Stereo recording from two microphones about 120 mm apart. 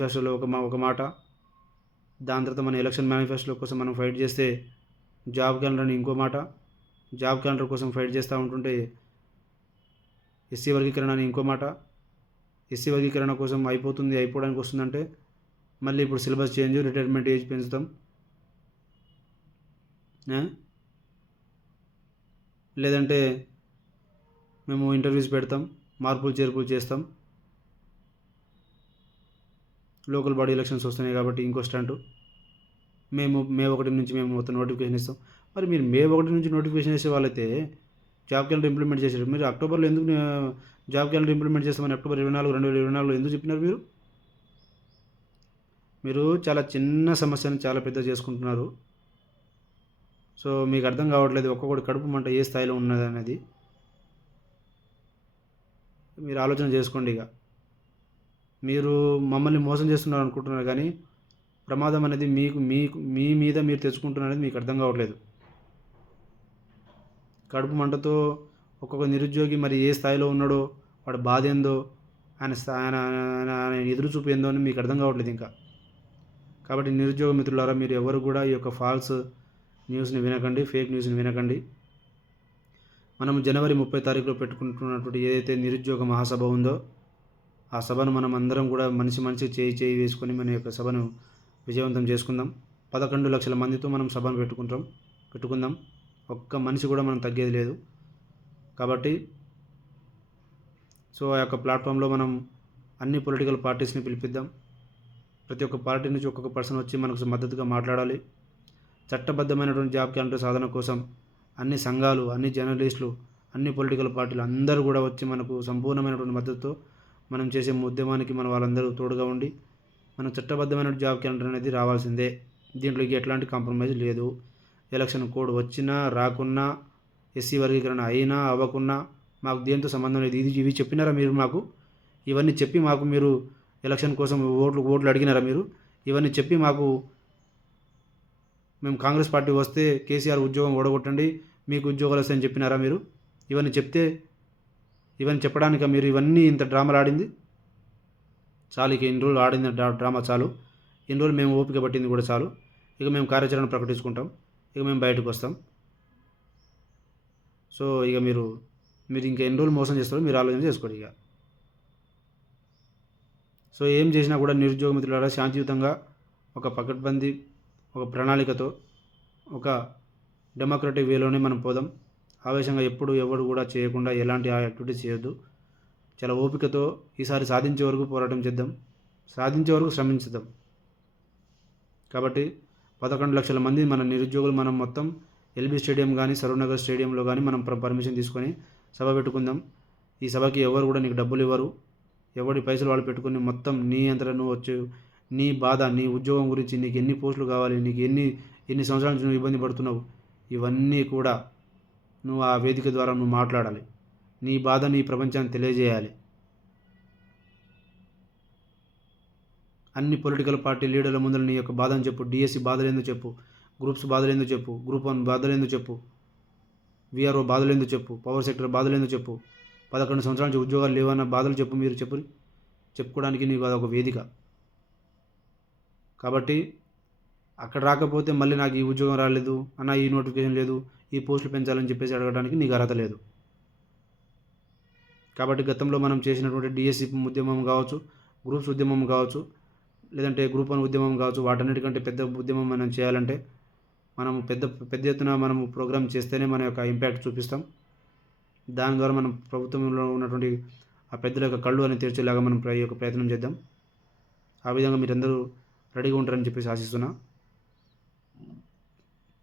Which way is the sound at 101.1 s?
20° right (ahead or behind).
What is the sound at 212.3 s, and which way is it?
A man's voice, 25° right (ahead or behind).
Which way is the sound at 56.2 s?
20° right (ahead or behind).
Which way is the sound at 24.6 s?
25° right (ahead or behind).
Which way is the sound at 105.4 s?
20° right (ahead or behind).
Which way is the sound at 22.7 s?
20° right (ahead or behind).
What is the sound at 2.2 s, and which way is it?
Speech, 20° right (ahead or behind).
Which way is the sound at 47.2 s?
20° right (ahead or behind).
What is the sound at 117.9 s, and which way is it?
Speech, 20° right (ahead or behind).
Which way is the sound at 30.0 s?
20° right (ahead or behind).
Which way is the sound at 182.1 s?
20° right (ahead or behind).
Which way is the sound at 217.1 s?
25° right (ahead or behind).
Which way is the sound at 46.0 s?
20° right (ahead or behind).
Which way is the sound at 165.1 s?
20° right (ahead or behind).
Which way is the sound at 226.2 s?
20° right (ahead or behind).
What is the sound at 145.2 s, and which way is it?
A man's voice, 20° right (ahead or behind).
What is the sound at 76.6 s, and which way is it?
A man's voice, 20° right (ahead or behind).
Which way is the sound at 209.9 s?
25° right (ahead or behind).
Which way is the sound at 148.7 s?
20° right (ahead or behind).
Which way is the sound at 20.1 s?
20° right (ahead or behind).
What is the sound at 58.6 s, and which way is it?
A man's voice, 25° right (ahead or behind).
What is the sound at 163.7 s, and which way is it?
A man's voice, 20° right (ahead or behind).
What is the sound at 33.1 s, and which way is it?
A man's voice, 25° right (ahead or behind).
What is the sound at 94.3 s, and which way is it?
Speech, 25° right (ahead or behind).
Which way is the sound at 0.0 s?
20° right (ahead or behind).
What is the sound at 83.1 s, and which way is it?
A man's voice, 25° right (ahead or behind).